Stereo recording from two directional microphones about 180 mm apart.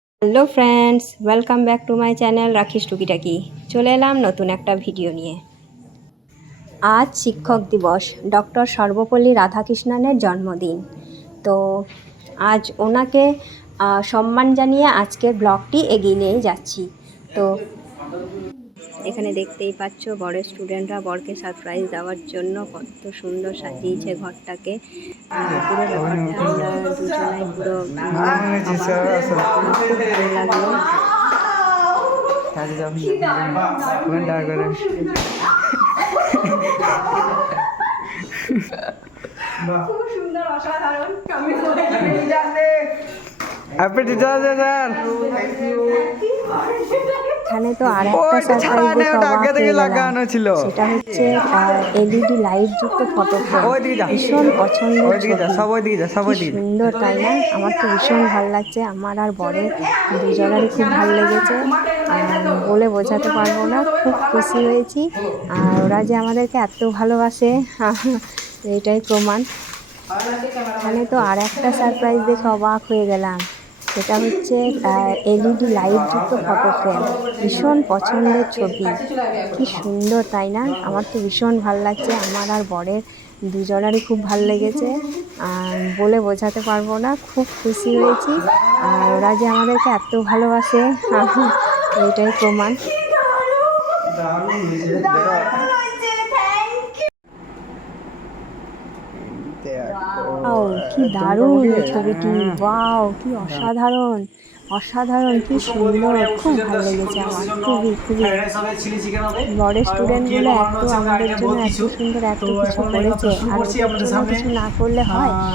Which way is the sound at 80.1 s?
15° right (ahead or behind).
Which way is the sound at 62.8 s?
10° right (ahead or behind).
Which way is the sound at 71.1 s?
10° right (ahead or behind).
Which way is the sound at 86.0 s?
15° right (ahead or behind).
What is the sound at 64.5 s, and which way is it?
Speech, 15° right (ahead or behind).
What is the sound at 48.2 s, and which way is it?
A man's voice, 5° left (ahead or behind).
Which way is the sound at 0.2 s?
30° right (ahead or behind).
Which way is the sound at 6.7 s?
20° right (ahead or behind).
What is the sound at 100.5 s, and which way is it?
Speech, 10° right (ahead or behind).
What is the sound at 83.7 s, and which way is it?
Speech, 15° right (ahead or behind).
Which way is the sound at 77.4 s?
15° right (ahead or behind).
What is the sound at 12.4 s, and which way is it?
Speech, 30° right (ahead or behind).